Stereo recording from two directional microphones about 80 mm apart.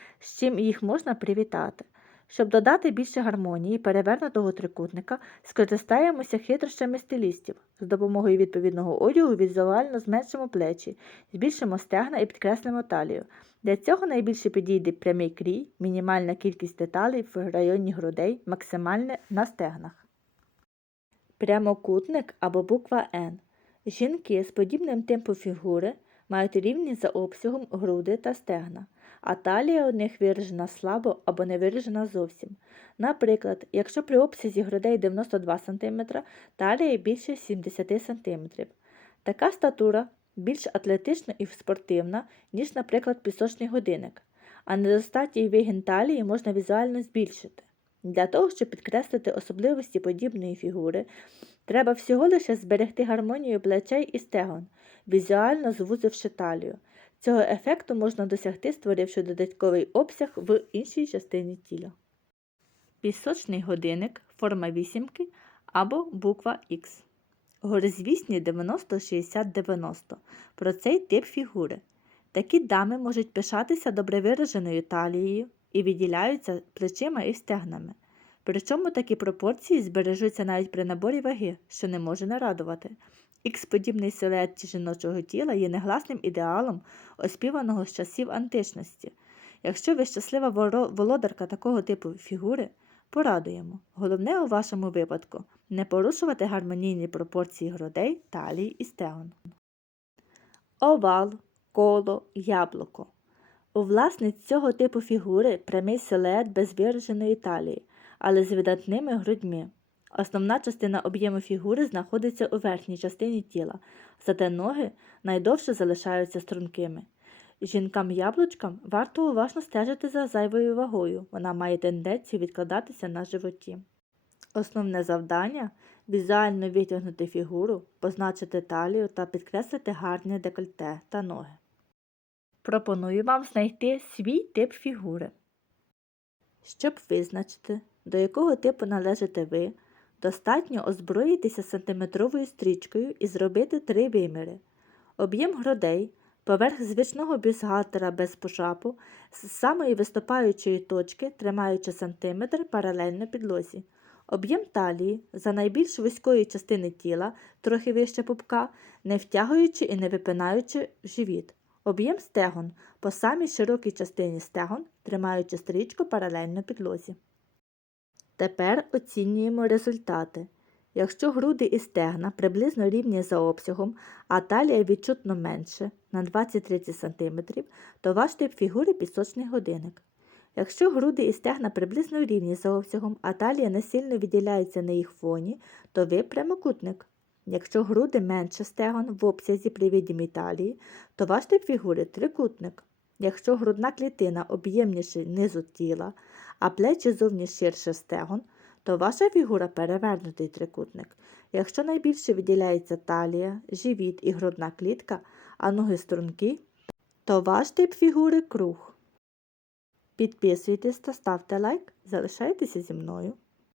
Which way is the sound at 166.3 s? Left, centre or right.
Left.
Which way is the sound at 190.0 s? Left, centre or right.
Left.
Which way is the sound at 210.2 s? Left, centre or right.
Left.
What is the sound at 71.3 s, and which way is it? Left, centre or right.
Speech, left.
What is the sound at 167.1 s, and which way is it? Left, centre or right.
Speech, left.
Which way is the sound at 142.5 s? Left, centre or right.
Left.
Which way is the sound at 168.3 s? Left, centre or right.
Left.